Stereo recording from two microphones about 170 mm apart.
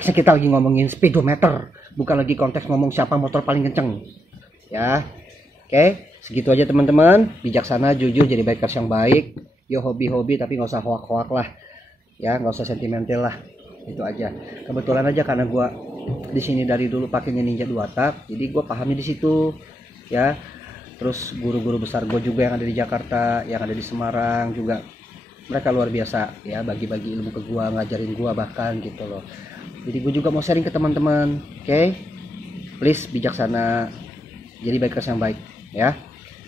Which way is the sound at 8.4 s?
15° right (ahead or behind).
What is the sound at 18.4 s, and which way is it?
Speech, 15° right (ahead or behind).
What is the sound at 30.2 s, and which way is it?
Speech, 15° right (ahead or behind).